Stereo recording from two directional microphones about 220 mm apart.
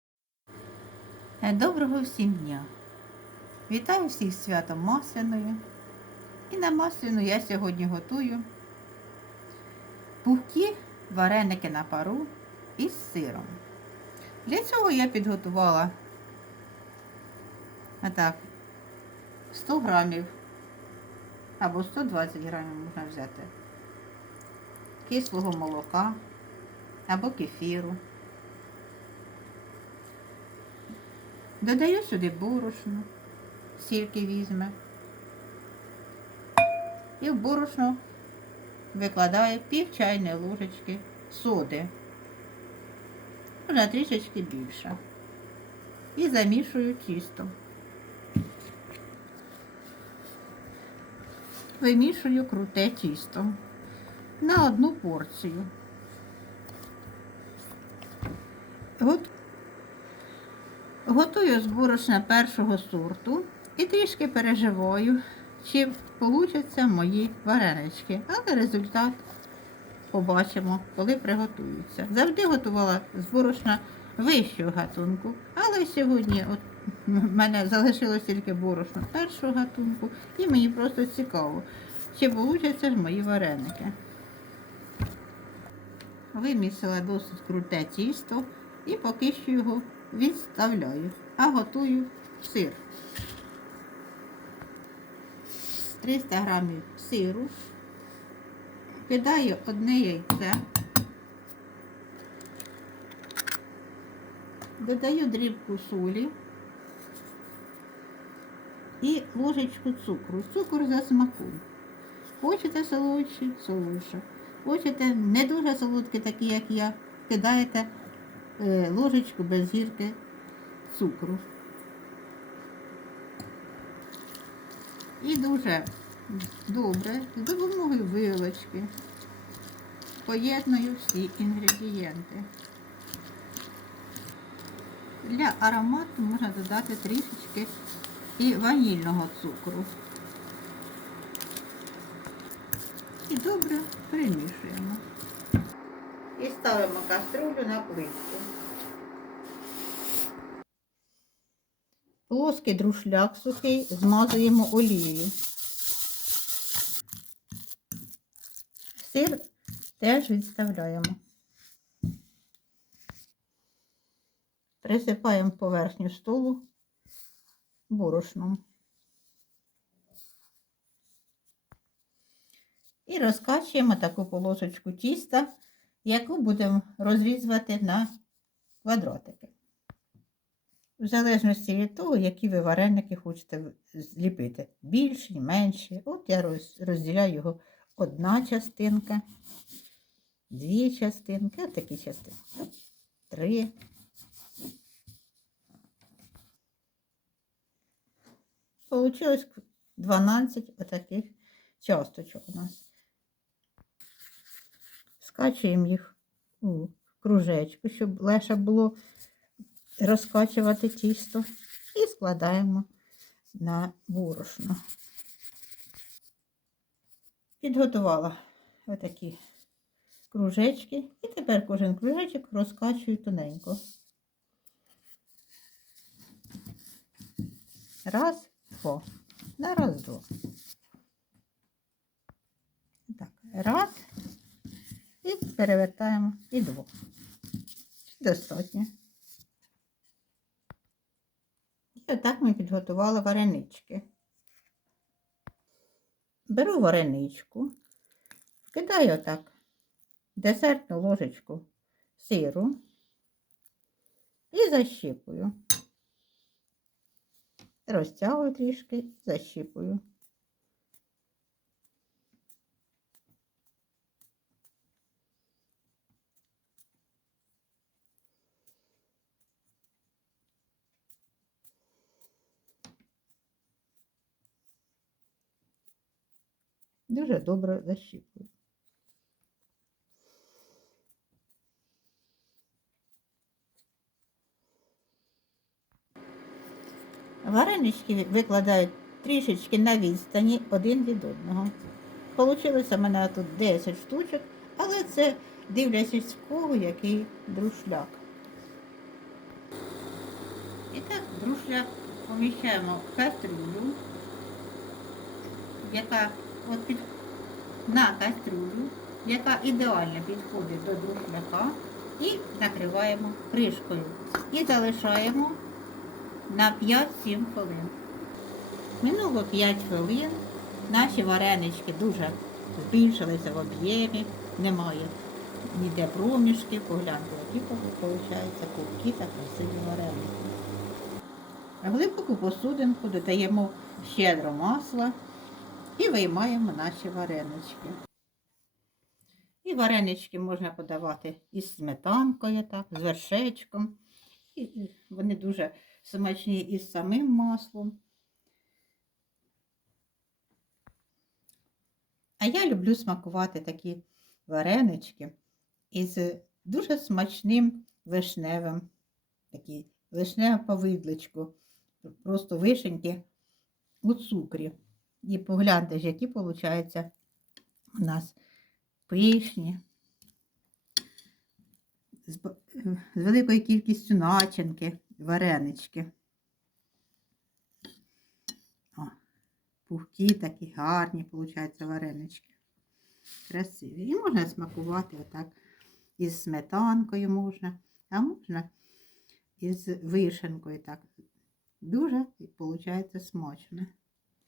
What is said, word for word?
Доброго всім дня! Вітаю всіх з святом Масляної. І на Масляну я сьогодні готую пухкі вареники на пару із сиром. Для цього я підготувала отак, сто грамів або сто двадцять грамів можна взяти кислого молока або кефіру. Додаю сюди борошно, скільки візьме. І в борошно викладаю пів чайної ложечки соди. Можна трішечки більше. І замішую тісто. Вимішую круте тісто на одну порцію. Готую з борошна першого сорту і трішки переживаю, чи получаться мої варенички. Але результат побачимо, коли приготуються. Завжди готувала з борошна вищого гатунку, але сьогодні от в мене залишилось тільки борошно першого гатунку, і мені просто цікаво, чи получаться ж мої вареники. Вимісила досить круте тісто і поки що його відставляю, а готую сир. триста грамів сиру, кидаю одне яйце, додаю дрібку солі і ложечку цукру. Цукор за смаком. Хочете солодші – солодше. Хочете не дуже солодкі, такі як я, кидаєте ложечку без гірки цукру. І дуже добре з допомогою вилочки поєдную всі інгредієнти. Для аромату можна додати трішечки і ванільного цукру. І добре перемішуємо. І ставимо каструлю на плитку. Плоский друшляк сухий змазуємо олією. Сир теж відставляємо. Присипаємо поверхню столу борошном. І розкачуємо таку полосочку тіста, яку будемо розрізувати на квадратики. В залежності від того, які ви вареники хочете зліпити. Більші, менші. От я розділяю його одна частинка, дві частинки, от такі частинки, три. Получилось дванадцять отаких часточок у нас. Скачуємо їх у кружечку, щоб легше було розкачувати тісто. І складаємо на борошно. Підготувала отакі кружечки. І тепер кожен кружечок розкачую тоненько. Раз, два. На раз, два. Так, раз. І перевертаємо і два. Достатньо. І отак ми підготували варенички. Беру вареничку, вкидаю отак десертну ложечку сиру і защіпую. Розтягую трішки і защіпую. Дуже добре защіпую. Варенички викладають трішечки на відстані один від одного. Получилося в мене тут десять штучок, але це дивлячись в кого який друшляк. І так друшляк поміщаємо в кастрюлю, яка от під, на кастрюлю, яка ідеально підходить до друшляка, і накриваємо кришкою. І залишаємо на п'ять-сім хвилин. Минуло п'ять хвилин, наші варенички дуже збільшилися в об'ємі, немає ніде проміжків, погляньте, які виходить кубки та красиві вареники. В глибоку посудинку додаємо щедро масла і виймаємо наші варенички. І варенички можна подавати із сметанкою, так, з вершечком. І вони дуже смачні із самим маслом. А я люблю смакувати такі варенички із дуже смачним вишневим, такі вишневе повидличко, просто вишеньки у цукрі. І погляньте, які виходять у нас пишні, з великою кількістю начинки, варенички. О, пухкі такі гарні, виходять, варенички. Красиві. І можна смакувати отак. Із сметанкою можна, а можна із вишенкою. Так. Дуже, виходить, смачно.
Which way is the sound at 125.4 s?
45° left (ahead or behind).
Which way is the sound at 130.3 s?
45° left (ahead or behind).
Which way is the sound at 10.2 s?
40° right (ahead or behind).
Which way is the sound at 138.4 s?
45° left (ahead or behind).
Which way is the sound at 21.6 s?
35° right (ahead or behind).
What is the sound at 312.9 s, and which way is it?
Speech, 45° left (ahead or behind).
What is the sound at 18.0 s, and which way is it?
A woman's voice, 45° right (ahead or behind).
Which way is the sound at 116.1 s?
35° left (ahead or behind).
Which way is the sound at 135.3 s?
50° left (ahead or behind).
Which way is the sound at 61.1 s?
45° left (ahead or behind).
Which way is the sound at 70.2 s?
45° left (ahead or behind).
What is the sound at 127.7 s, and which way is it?
Dishes, 45° left (ahead or behind).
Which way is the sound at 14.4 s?
45° right (ahead or behind).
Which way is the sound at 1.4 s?
40° right (ahead or behind).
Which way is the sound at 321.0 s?
20° left (ahead or behind).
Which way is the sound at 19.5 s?
40° right (ahead or behind).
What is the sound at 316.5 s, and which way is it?
Speech, 50° left (ahead or behind).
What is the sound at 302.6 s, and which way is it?
Speech, 45° left (ahead or behind).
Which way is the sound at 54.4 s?
45° left (ahead or behind).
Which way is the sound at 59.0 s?
45° left (ahead or behind).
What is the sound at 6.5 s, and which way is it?
A woman's voice, 40° right (ahead or behind).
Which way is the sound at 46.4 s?
45° right (ahead or behind).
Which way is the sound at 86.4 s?
45° left (ahead or behind).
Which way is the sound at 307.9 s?
45° left (ahead or behind).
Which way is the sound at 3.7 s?
40° right (ahead or behind).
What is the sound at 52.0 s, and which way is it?
Speech, 40° left (ahead or behind).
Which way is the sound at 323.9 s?
25° left (ahead or behind).